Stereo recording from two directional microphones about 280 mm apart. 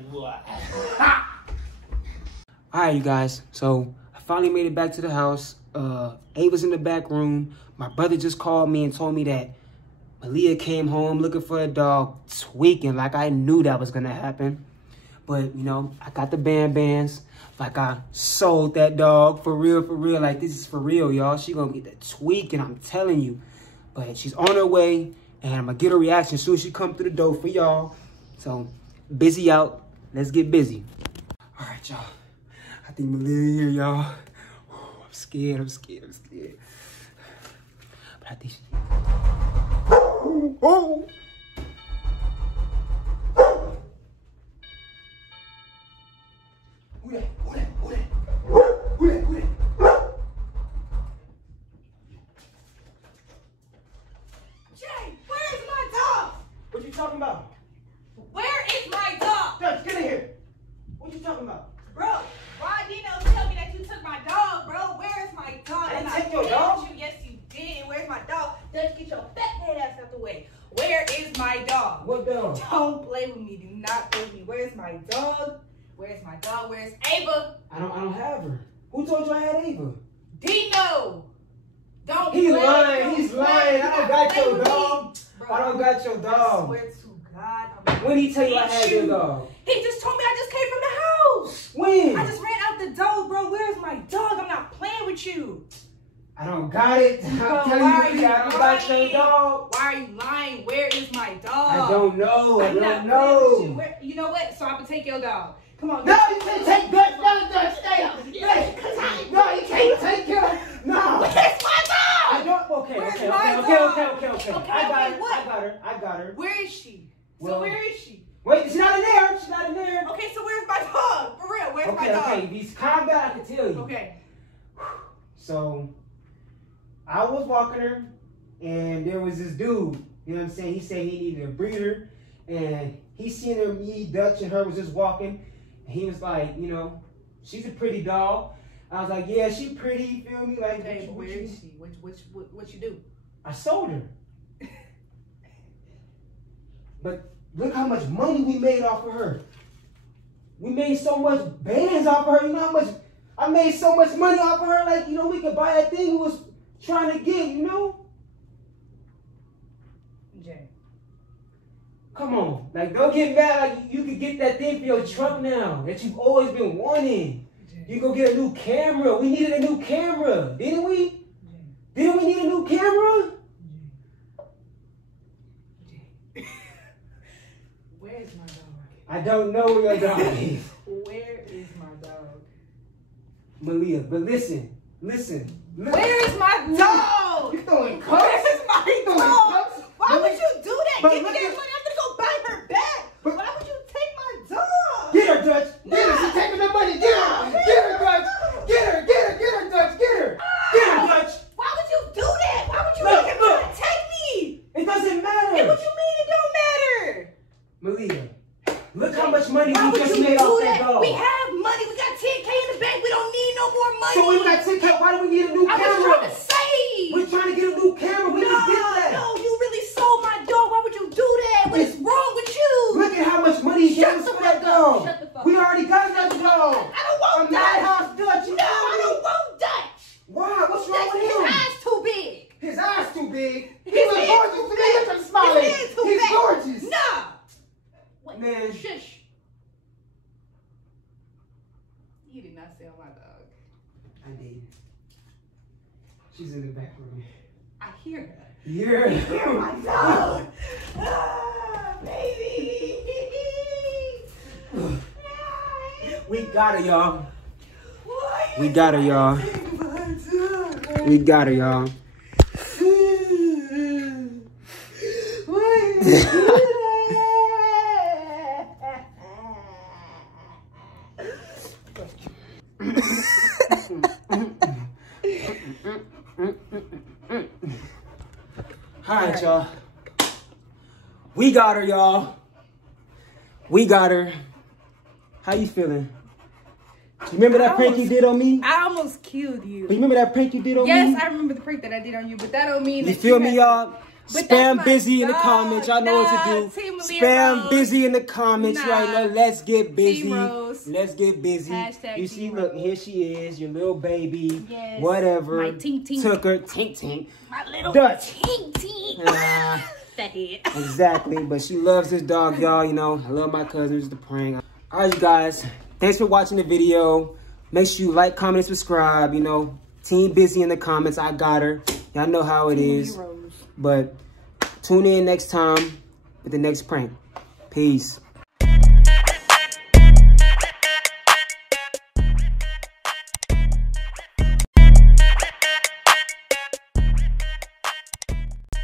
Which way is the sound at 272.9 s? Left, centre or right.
Centre.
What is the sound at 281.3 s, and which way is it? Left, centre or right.
A man's voice, centre.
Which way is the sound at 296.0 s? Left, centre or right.
Centre.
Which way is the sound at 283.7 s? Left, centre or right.
Centre.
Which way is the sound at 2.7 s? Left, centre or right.
Centre.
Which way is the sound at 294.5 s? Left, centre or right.
Centre.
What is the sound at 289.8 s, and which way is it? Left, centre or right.
A man's voice, centre.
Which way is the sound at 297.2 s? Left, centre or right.
Centre.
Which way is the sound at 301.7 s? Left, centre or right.
Centre.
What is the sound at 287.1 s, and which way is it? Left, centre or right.
A man's voice, centre.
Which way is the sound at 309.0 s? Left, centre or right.
Centre.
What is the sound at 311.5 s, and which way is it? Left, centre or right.
Speech, centre.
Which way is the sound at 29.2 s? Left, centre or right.
Centre.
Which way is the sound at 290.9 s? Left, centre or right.
Centre.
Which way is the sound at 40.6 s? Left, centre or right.
Centre.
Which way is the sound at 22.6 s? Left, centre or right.
Centre.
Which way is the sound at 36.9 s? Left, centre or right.
Centre.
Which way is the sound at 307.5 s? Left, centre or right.
Centre.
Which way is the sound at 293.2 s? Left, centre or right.
Centre.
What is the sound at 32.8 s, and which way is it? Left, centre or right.
Speech, centre.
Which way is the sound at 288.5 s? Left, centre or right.
Centre.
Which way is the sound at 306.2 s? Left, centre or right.
Centre.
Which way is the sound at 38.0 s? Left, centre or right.
Centre.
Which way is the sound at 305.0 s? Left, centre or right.
Centre.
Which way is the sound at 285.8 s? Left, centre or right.
Centre.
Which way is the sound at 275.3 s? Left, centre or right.
Right.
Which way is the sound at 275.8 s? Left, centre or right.
Centre.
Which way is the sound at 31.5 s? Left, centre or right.
Centre.